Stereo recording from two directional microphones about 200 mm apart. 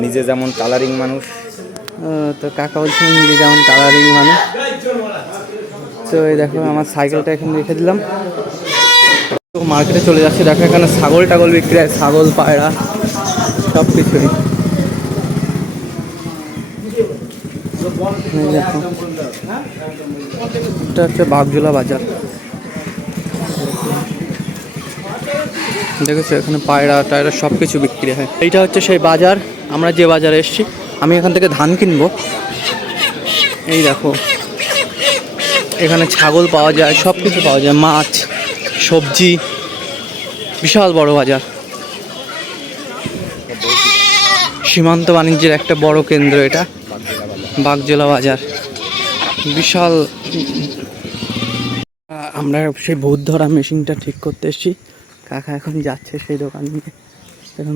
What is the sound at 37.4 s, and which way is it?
Speech, 30° right (ahead or behind).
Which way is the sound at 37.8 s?
15° right (ahead or behind).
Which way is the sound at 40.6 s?
10° right (ahead or behind).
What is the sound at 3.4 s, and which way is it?
Speech, 10° right (ahead or behind).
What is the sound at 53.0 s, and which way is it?
Speech, 25° right (ahead or behind).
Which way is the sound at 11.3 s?
10° right (ahead or behind).